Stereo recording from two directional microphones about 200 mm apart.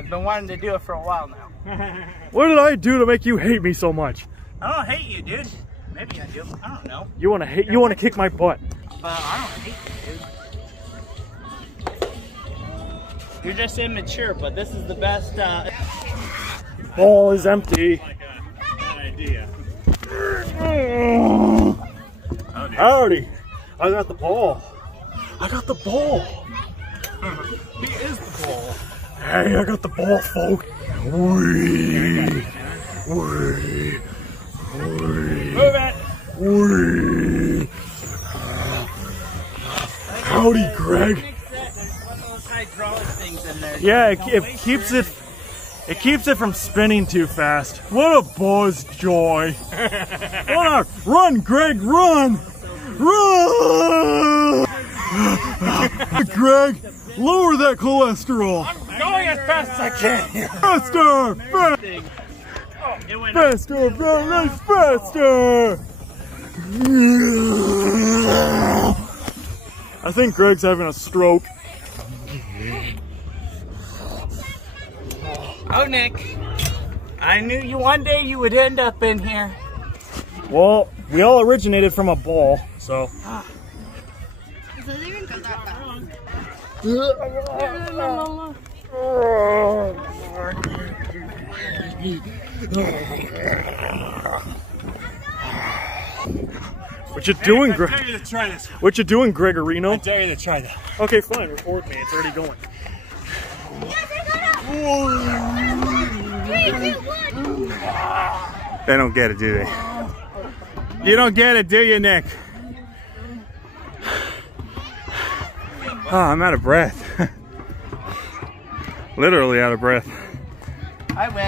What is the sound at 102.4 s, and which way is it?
Speech, 60° left (ahead or behind).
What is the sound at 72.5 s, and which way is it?
Creak, 35° right (ahead or behind).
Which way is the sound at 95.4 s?
15° right (ahead or behind).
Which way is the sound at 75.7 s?
55° right (ahead or behind).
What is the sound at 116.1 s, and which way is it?
Speech, 15° right (ahead or behind).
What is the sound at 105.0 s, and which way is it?
Speech, 15° left (ahead or behind).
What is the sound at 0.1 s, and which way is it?
Speech, 5° right (ahead or behind).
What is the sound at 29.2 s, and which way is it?
Speech, 10° left (ahead or behind).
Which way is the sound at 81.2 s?
25° left (ahead or behind).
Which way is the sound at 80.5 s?
15° left (ahead or behind).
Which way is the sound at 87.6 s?
Centre (ahead or behind).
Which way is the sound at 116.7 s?
Centre (ahead or behind).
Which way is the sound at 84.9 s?
35° right (ahead or behind).